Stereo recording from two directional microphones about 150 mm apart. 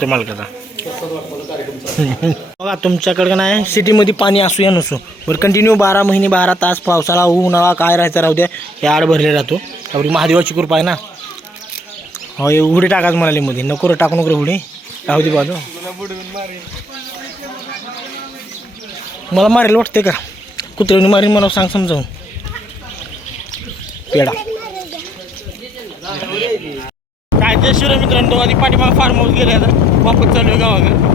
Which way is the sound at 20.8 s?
35° left (ahead or behind).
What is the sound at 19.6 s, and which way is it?
Speech, 10° left (ahead or behind).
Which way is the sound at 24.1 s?
25° left (ahead or behind).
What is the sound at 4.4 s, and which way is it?
Speech, 50° left (ahead or behind).